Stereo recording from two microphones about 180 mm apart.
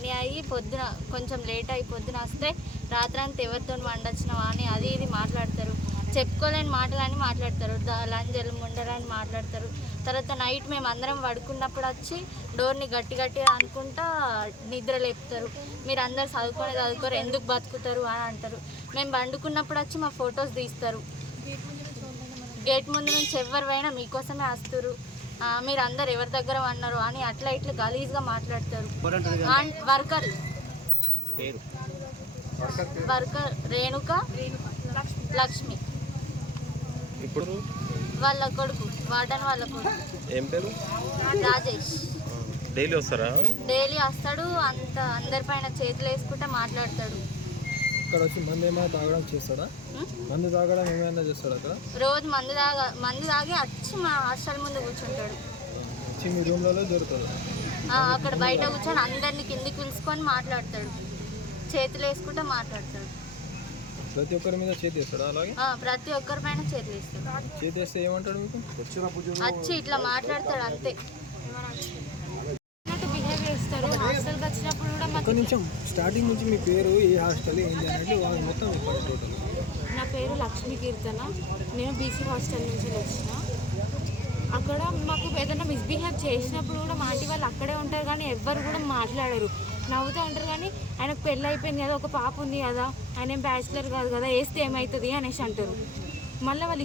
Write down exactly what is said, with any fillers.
అయ్యి పొద్దున కొంచెం లేట్ అయ్యి పొద్దున వస్తే రాత్రంతా ఎవరితో వండొచ్చినావా అని అది ఇది మాట్లాడతారు. చెప్పుకోలేని మాటలని మాట్లాడతారు, లంజలు ముండరని మాట్లాడతారు. తర్వాత నైట్ మేము అందరం పడుకున్నప్పుడు వచ్చి డోర్ని గట్టి గట్టిగా అనుకుంటా నిద్ర లేపుతారు. మీరు అందరు చదువుకొని చదువుకోరు, ఎందుకు బతుకుతారు అని అంటారు. మేము పండుకున్నప్పుడు వచ్చి మా ఫొటోస్ తీస్తారు. గేట్ ముందు నుంచి ఎవరు పోయినా మీకోసమే వస్తారు, మీరు అందరు ఎవరి దగ్గర అన్నారు అని అట్లా ఇట్లా గలీజ్గా మాట్లాడతారు. వర్కర్ వర్కర్ రేణుక లక్ష్మి ఇప్పుడు వాళ్ళ కొడుకు వార్డన్ వాళ్ళ కొడుకు ఏం పేరు రాజేష్. డైలీ వస్తారా? డైలీ వస్తాడు, అంత అందరి పైన చేతులు వేసుకుంటే మాట్లాడతాడు. ఇక్కడ వచ్చి మందు ఏమైనా తాగడం చేస్తాడా? మందు తాగడం ఏమైనా చేస్తాడు అక్కడ? రోజు మందు తాగ మందు తాగి వచ్చి మా హాస్టల్ ముందు కూర్చుంటాడు. వచ్చి మీ రూమ్లలో దొరుకుతాడు అక్కడ బయట కూర్చొని అందరిని కిందికి పిలుచుకొని మాట్లాడతాడు, చేతులు వేసుకుంటే మాట్లాడతాడు. ప్రతి ఒక్కరి మీద చేతి వేస్తాడు? అలాగే ప్రతి ఒక్కరి పైన చేతి వేస్తాడు. చేతి వేస్తే ఏమంటాడు మీకు? వచ్చి ఇట్లా మాట్లాడతాడు అంతే. బిహేవ్ చేస్తారు. హాస్టల్కి వచ్చినప్పుడు కూడా ఒక నిమిషం స్టార్టింగ్ నుంచి మీ పేరు, ఏ హాస్టల్, ఏంటి అన్నట్టు వాళ్ళు మొత్తం టోటల్. నా పేరు లక్ష్మీ కీర్తన, నేను బీసీ హాస్టల్ నుంచి వచ్చిన. అక్కడ మాకు ఏదైనా మిస్బిహేవ్ చేసినప్పుడు కూడా మా ఆంటీ వాళ్ళు అక్కడే ఉంటారు కానీ ఎవ్వరు కూడా మాట్లాడరు, నవ్వుతూ ఉంటారు. కానీ ఆయనకు పెళ్ళి అయిపోయింది కదా, ఒక పాప ఉంది కదా, ఆయన బ్యాచిలర్ కాదు కదా, వేస్తే ఏమవుతుంది అనేసి అంటారు. మళ్ళీ వాళ్ళు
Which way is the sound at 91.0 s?
40° left (ahead or behind).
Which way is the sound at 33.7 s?
30° left (ahead or behind).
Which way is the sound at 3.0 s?
30° left (ahead or behind).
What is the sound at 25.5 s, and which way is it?
Speech, 30° left (ahead or behind).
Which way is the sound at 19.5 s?
30° left (ahead or behind).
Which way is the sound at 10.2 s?
30° left (ahead or behind).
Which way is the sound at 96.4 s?
35° left (ahead or behind).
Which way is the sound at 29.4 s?
25° left (ahead or behind).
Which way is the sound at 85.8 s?
30° left (ahead or behind).